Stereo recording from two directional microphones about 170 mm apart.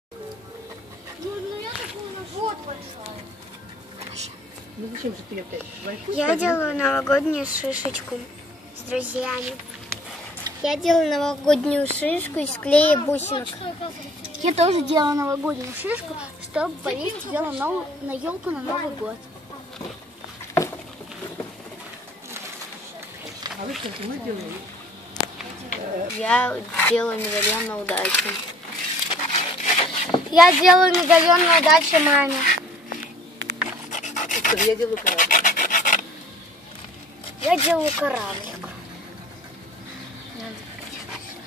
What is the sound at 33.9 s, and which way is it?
Rub, 45° left (ahead or behind).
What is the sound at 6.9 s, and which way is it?
A woman's voice, 10° left (ahead or behind).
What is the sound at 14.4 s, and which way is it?
Speech, 40° right (ahead or behind).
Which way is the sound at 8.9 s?
5° right (ahead or behind).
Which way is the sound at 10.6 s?
Centre (ahead or behind).